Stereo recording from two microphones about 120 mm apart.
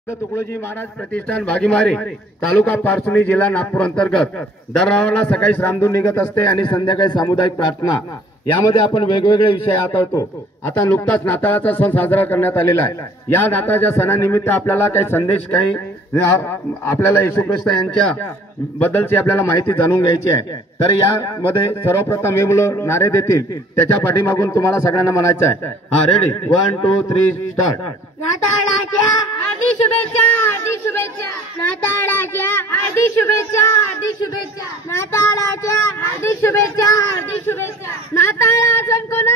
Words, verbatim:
तुकडोजी महाराज प्रतिष्ठान भागीमारी तालुका पारसुनी जिल्हा नागपूर अंतर्गत दररोजला सकाळी श्रामधून निघत असते आणि संध्याकाळी सामुदायिक प्रार्थना यामध्ये आपण वेगवेगळे विषय हाताळतो। आता नुकताच नाताळाचा सण साजरा करण्यात आलेला आहे। या नाताळच्या सणानिमित्त आपल्याला काही संदेश काही आपल्याला येशू ख्रिस्त यांच्या बद्दलची आपल्याला माहिती जाणून घ्यायची आहे। तर यामध्ये सर्वप्रथम हे मुलं नारे देतील, त्याच्या पाठीमागून तुम्हाला सगळ्यांना म्हणायचं आहे। हा ready, one two three start. नाताळाच्या हार्दिक शुभेच्छा, हार्दिक शुभेच्छा। नाताळाच्या हार्दिक शुभेच्छा, हार्दिक शुभेच्छा। नाताळाच्या हार्दिक शुभेच्छा, हार्दिक शुभेच्छा। नाताळा सण कोणा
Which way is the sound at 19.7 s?
20° left (ahead or behind).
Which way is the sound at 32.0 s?
15° left (ahead or behind).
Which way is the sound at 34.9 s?
25° left (ahead or behind).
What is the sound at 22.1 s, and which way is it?
Speech, 20° left (ahead or behind).